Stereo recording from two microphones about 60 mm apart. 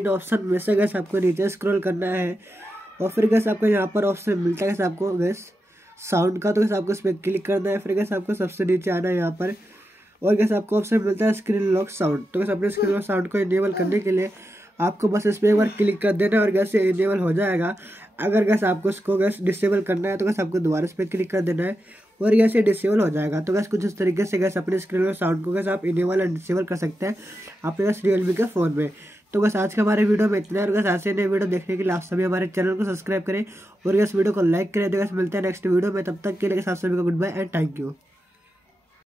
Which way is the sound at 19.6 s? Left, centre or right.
Right.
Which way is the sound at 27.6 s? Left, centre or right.
Right.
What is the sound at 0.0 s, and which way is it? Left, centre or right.
Speech, right.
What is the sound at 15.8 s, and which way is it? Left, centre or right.
Speech, right.